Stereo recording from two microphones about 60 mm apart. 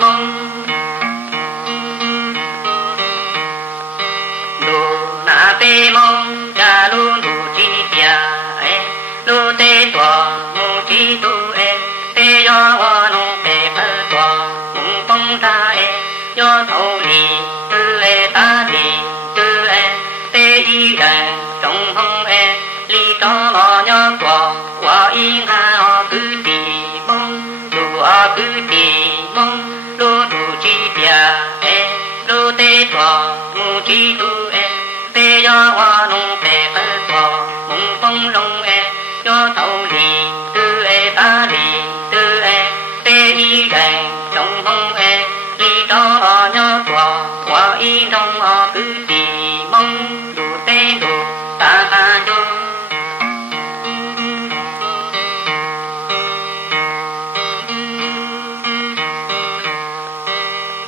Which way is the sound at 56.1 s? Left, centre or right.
Right.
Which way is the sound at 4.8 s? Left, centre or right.
Right.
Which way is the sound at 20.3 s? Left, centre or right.
Right.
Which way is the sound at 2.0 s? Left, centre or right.
Right.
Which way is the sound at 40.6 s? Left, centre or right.
Right.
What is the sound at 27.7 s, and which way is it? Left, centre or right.
Music, right.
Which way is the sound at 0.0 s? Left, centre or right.
Right.